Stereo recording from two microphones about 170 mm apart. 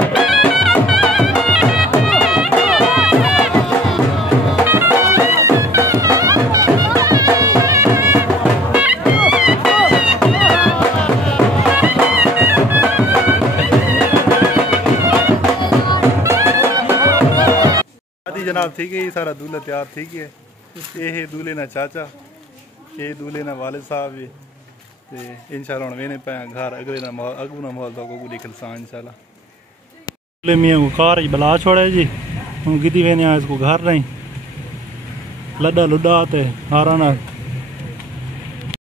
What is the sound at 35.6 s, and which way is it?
Speech, 45° right (ahead or behind).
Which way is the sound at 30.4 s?
45° right (ahead or behind).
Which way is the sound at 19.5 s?
15° left (ahead or behind).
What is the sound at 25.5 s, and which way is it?
Speech, 10° left (ahead or behind).